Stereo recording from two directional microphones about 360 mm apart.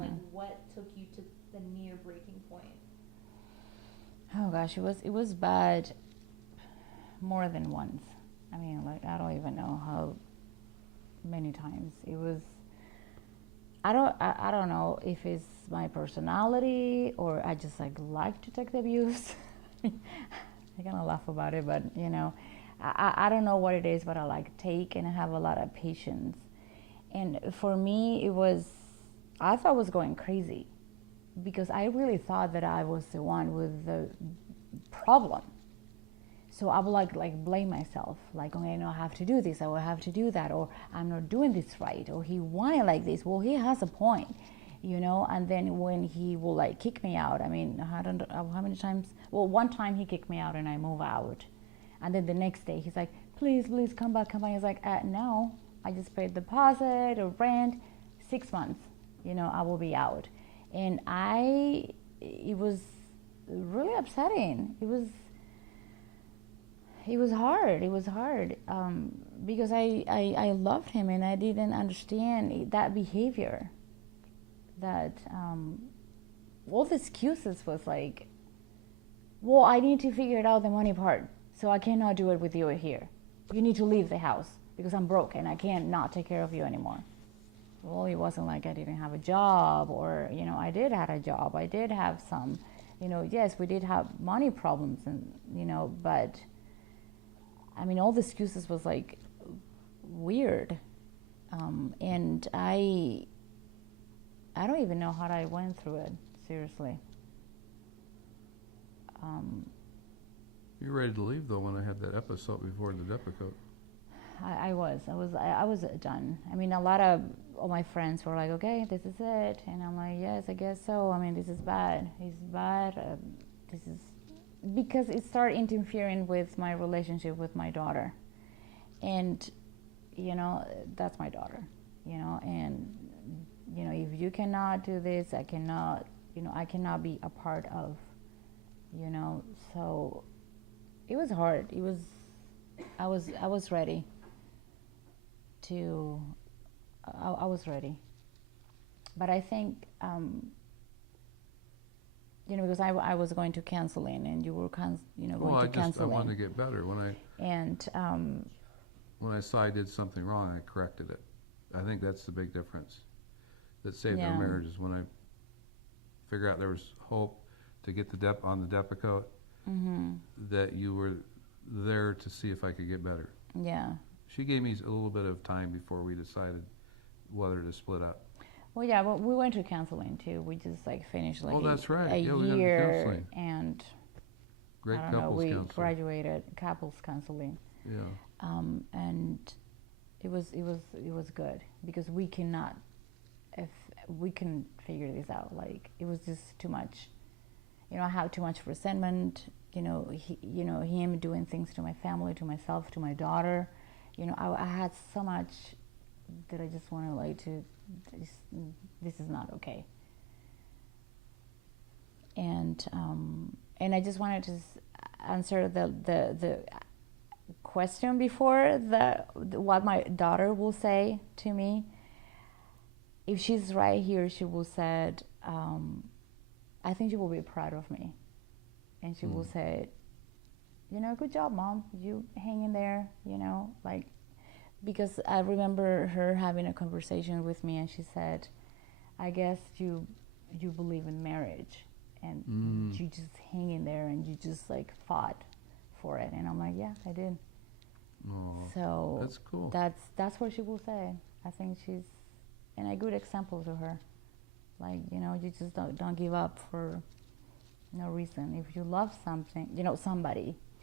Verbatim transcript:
Like, what took you to the near breaking point? Oh gosh, it was it was bad more than once. I mean, like, I don't even know how many times. It was, I don't I, I don't know if it's my personality or I just like like to take the abuse. I kind of laugh about it, but you know, I, I don't know what it is, but I like take and I have a lot of patience. And for me, it was, I thought I was going crazy because I really thought that I was the one with the problem. So I would like like blame myself, like, okay, no, I have to do this, I will have to do that, or I'm not doing this right, or he wanted like this. Well, he has a point, you know. And then when he will like kick me out, I mean, I don't know how many times. Well, one time he kicked me out and I move out, and then the next day he's like, please, please come back, come back. He's like, uh, no, I just paid deposit or rent, six months, you know, I will be out. And I, it was really upsetting. It was. It was hard. It was hard um, because I, I, I loved him and I didn't understand that behavior. That um, all the excuses was like, well, I need to figure it out the money part, so I cannot do it with you here. You need to leave the house because I'm broke and I can't not take care of you anymore. Well, it wasn't like I didn't have a job, or you know, I did have a job. I did have some, you know, yes, we did have money problems, and you know, but. I mean, all the excuses was like weird, um, and I, I don't even know how I went through it. Seriously. Um, you were ready to leave though when I had that episode before the Depakote. I, I was, I was, I, I was done. I mean, a lot of all my friends were like, "Okay, this is it," and I'm like, "Yes, I guess so." I mean, this is bad. It's bad. Uh, this is. Because it started interfering with my relationship with my daughter. And, you know, that's my daughter, you know, and, you know, if you cannot do this, I cannot, you know, I cannot be a part of, you know, so it was hard. It was, I was, I was ready to, I, I was ready. But I think, um, you know, because I, I was going to counseling, and you were, cons- you know, going well, to I counseling. Well, I wanted to get better. When I and um, when I saw I did something wrong, I corrected it. I think that's the big difference that saved yeah. our marriage. Is when I figured out there was hope to get the dep on the Depakote, mm-hmm. that you were there to see if I could get better. Yeah. She gave me a little bit of time before we decided whether to split up. Well, yeah, but we went to counseling too. We just like finished like oh, that's right. a yeah, we year, went to and Great I don't know, we counseling. graduated couples counseling. Yeah. Um, and it was it was it was good because we cannot, if we can figure this out. Like it was just too much. You know, I have too much resentment. You know, he, you know, him doing things to my family, to myself, to my daughter. You know, I, I had so much that I just wanted like to. This, this is not okay, and um, and I just wanted to answer the the, the question before the, the what my daughter will say to me. If she's right here, she will said, um, I think she will be proud of me, and she mm. will say, you know, good job, Mom. You hang in there. You know, like. Because I remember her having a conversation with me, and she said, I guess you you believe in marriage, and mm. you just hang in there, and you just like fought for it. And I'm like, yeah, I did. Oh, so that's cool. That's that's what she will say. I think she's and a good example to her. Like, you know, you just don't don't give up for no reason. If you love something, you know, somebody,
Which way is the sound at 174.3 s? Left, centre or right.
Left.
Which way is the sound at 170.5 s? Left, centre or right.
Left.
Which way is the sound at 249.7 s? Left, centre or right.
Right.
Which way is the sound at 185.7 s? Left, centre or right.
Right.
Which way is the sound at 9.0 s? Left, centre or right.
Right.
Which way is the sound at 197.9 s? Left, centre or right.
Right.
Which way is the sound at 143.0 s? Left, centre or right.
Right.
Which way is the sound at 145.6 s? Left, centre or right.
Right.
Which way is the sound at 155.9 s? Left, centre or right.
Left.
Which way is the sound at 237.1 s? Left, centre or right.
Right.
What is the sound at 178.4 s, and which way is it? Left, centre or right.
A woman's voice, right.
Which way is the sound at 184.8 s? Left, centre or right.
Left.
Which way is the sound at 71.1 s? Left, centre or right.
Right.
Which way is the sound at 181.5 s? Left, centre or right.
Left.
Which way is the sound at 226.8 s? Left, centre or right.
Right.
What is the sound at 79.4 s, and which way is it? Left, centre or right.
Speech, right.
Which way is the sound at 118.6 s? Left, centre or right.
Right.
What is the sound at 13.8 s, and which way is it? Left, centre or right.
A woman's voice, right.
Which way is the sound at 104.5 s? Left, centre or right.
Right.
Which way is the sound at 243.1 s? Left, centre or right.
Right.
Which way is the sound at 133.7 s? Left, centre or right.
Right.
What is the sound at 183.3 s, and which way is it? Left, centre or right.
Speech, right.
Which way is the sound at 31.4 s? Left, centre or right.
Right.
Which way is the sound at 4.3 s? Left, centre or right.
Right.